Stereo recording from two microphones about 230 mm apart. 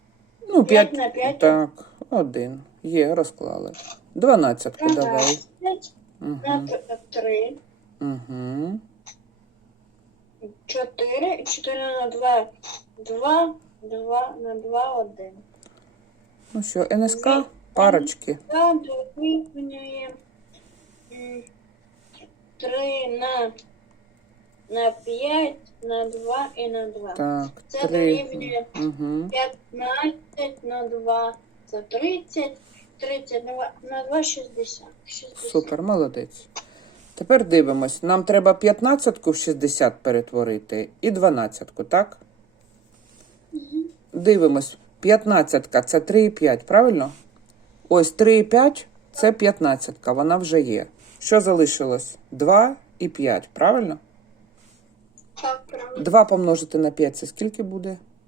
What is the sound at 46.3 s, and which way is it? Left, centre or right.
Speech, centre.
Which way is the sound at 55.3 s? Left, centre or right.
Left.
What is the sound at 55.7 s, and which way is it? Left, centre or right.
Speech, left.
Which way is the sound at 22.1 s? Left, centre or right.
Left.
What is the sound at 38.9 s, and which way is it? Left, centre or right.
Speech, centre.